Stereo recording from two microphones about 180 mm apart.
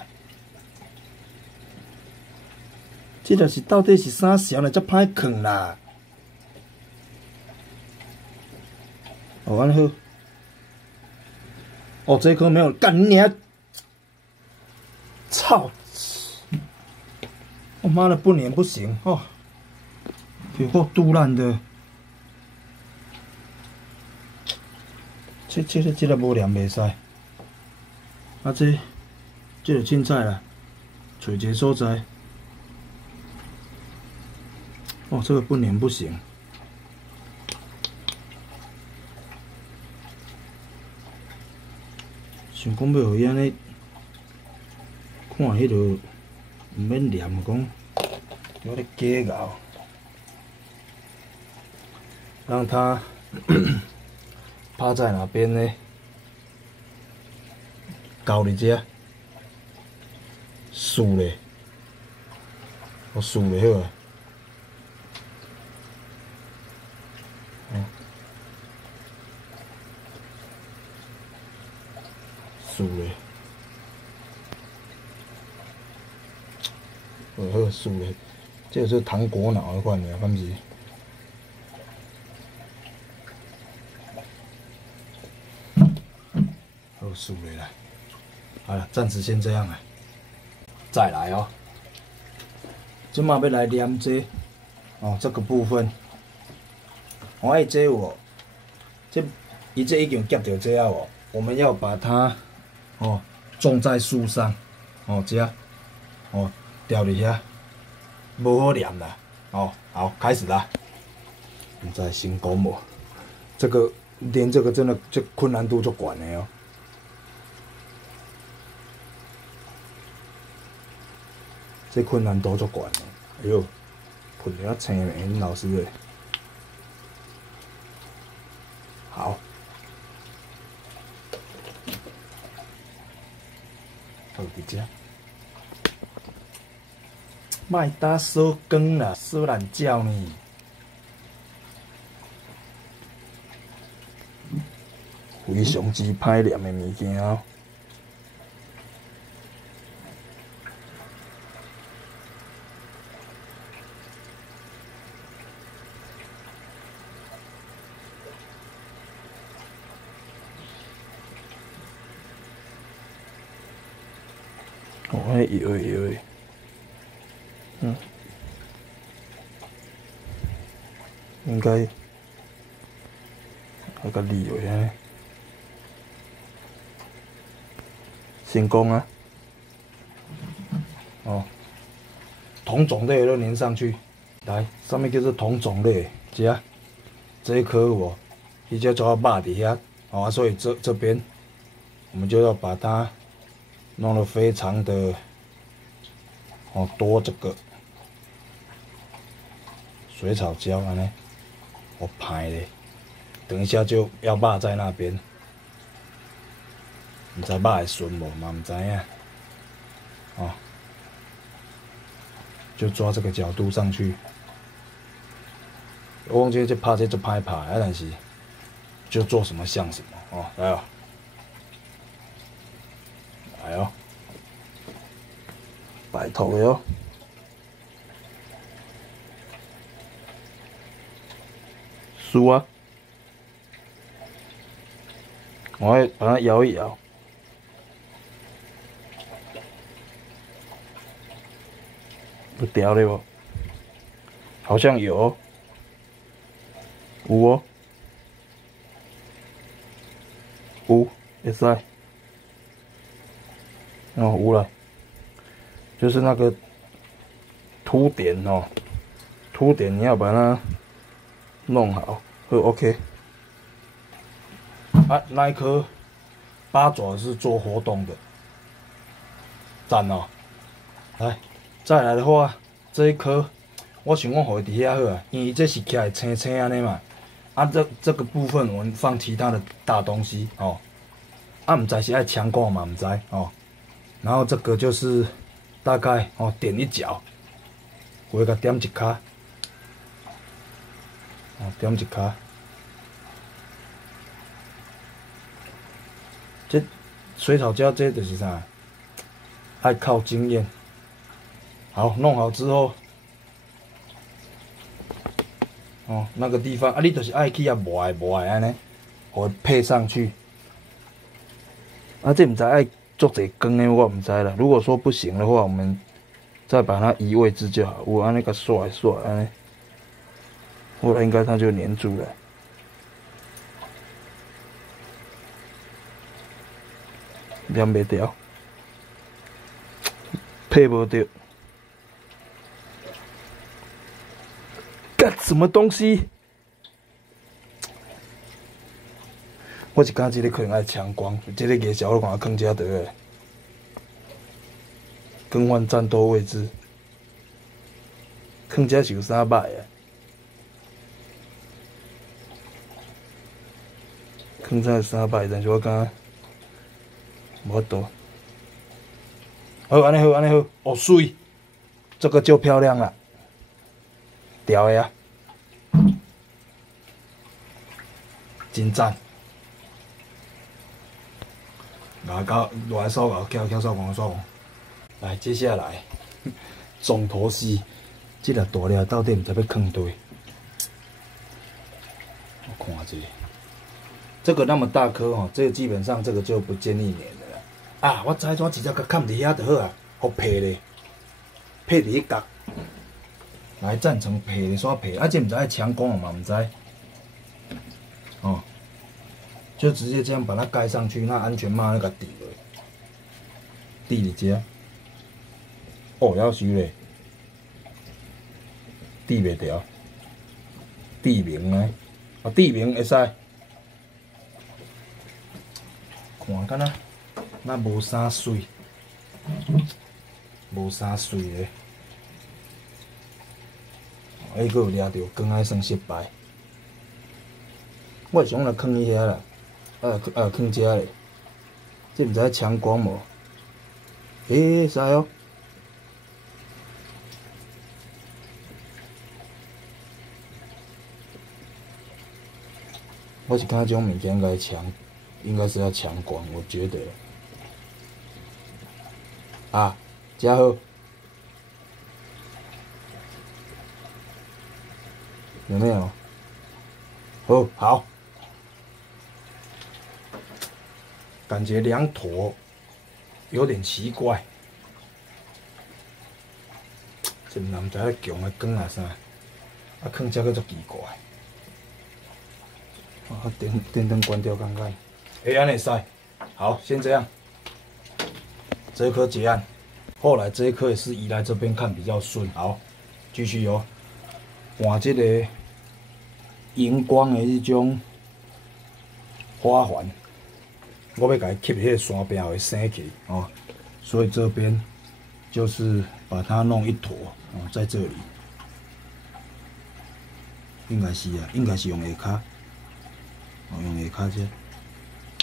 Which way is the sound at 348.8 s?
5° right (ahead or behind).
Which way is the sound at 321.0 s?
10° right (ahead or behind).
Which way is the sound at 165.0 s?
10° right (ahead or behind).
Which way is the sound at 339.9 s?
15° right (ahead or behind).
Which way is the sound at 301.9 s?
10° right (ahead or behind).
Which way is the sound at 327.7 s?
10° right (ahead or behind).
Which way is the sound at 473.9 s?
20° right (ahead or behind).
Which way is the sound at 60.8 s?
5° right (ahead or behind).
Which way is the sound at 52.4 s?
10° right (ahead or behind).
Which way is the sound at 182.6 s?
10° right (ahead or behind).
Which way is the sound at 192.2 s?
Centre (ahead or behind).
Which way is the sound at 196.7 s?
Centre (ahead or behind).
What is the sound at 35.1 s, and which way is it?
Speech, 5° right (ahead or behind).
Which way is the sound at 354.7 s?
10° left (ahead or behind).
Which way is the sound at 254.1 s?
10° right (ahead or behind).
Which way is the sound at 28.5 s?
10° right (ahead or behind).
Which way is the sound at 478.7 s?
Centre (ahead or behind).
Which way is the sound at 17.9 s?
10° right (ahead or behind).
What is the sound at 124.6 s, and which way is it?
Speech, 15° right (ahead or behind).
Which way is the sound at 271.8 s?
Centre (ahead or behind).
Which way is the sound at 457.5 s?
20° right (ahead or behind).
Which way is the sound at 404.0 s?
20° right (ahead or behind).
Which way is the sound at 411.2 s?
15° right (ahead or behind).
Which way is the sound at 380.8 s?
20° right (ahead or behind).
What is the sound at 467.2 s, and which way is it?
Speech, centre (ahead or behind).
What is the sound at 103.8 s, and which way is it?
Speech, centre (ahead or behind).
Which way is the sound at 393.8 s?
25° right (ahead or behind).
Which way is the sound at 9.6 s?
15° right (ahead or behind).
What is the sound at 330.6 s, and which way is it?
Speech, 5° right (ahead or behind).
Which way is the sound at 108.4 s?
Centre (ahead or behind).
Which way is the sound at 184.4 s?
5° right (ahead or behind).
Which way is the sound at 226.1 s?
20° right (ahead or behind).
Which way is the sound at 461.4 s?
Centre (ahead or behind).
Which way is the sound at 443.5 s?
25° right (ahead or behind).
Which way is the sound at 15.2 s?
15° right (ahead or behind).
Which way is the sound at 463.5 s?
5° right (ahead or behind).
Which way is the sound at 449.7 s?
25° right (ahead or behind).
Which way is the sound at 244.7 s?
10° right (ahead or behind).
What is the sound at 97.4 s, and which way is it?
Speech, 25° right (ahead or behind).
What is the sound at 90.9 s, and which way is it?
Speech, 5° right (ahead or behind).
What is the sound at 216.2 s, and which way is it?
Speech, 5° left (ahead or behind).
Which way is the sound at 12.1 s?
15° right (ahead or behind).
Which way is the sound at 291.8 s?
10° right (ahead or behind).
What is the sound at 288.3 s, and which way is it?
Speech, 10° right (ahead or behind).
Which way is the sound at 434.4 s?
20° right (ahead or behind).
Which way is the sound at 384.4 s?
5° right (ahead or behind).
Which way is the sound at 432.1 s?
20° right (ahead or behind).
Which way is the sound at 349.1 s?
15° left (ahead or behind).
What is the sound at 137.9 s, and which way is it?
Speech, 10° right (ahead or behind).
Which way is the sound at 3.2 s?
15° right (ahead or behind).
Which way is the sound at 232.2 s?
5° right (ahead or behind).